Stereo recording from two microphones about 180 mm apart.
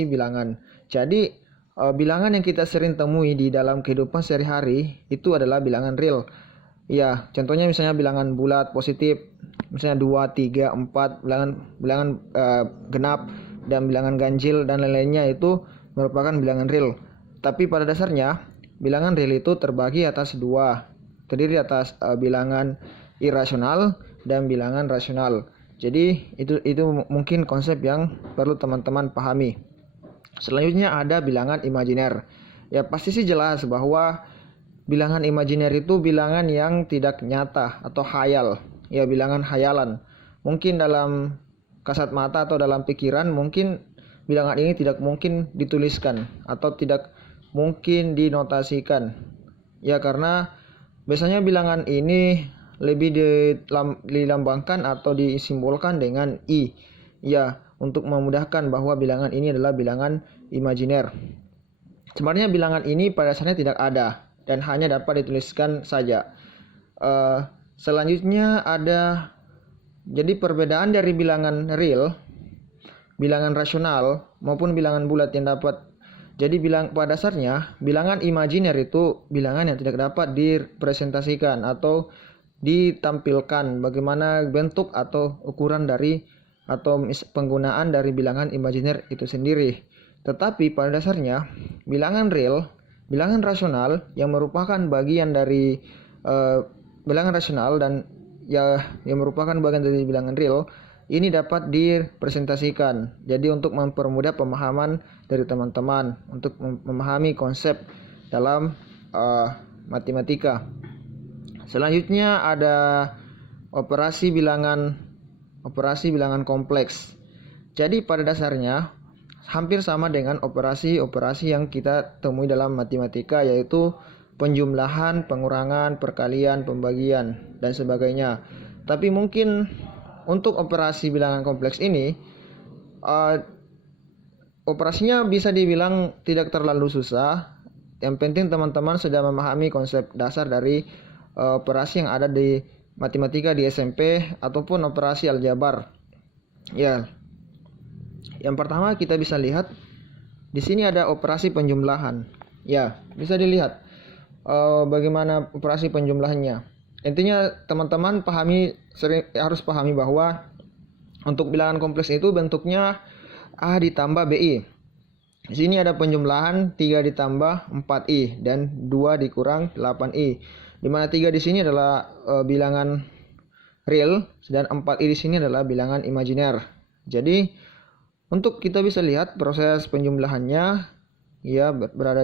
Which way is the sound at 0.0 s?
60° right (ahead or behind).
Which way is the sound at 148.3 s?
55° right (ahead or behind).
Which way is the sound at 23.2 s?
55° right (ahead or behind).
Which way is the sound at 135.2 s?
65° right (ahead or behind).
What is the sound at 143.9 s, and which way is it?
Speech, 60° right (ahead or behind).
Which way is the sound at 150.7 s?
65° right (ahead or behind).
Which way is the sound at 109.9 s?
65° right (ahead or behind).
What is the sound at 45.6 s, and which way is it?
Speech, 60° right (ahead or behind).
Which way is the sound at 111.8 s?
60° right (ahead or behind).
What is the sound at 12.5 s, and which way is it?
A man's voice, 50° right (ahead or behind).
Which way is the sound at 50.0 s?
55° right (ahead or behind).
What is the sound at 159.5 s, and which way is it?
A man's voice, 65° right (ahead or behind).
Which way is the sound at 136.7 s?
60° right (ahead or behind).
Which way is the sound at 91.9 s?
60° right (ahead or behind).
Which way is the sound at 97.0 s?
55° right (ahead or behind).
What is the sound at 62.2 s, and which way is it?
Speech, 55° right (ahead or behind).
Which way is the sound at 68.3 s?
60° right (ahead or behind).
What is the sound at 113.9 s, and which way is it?
Speech, 55° right (ahead or behind).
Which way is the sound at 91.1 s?
60° right (ahead or behind).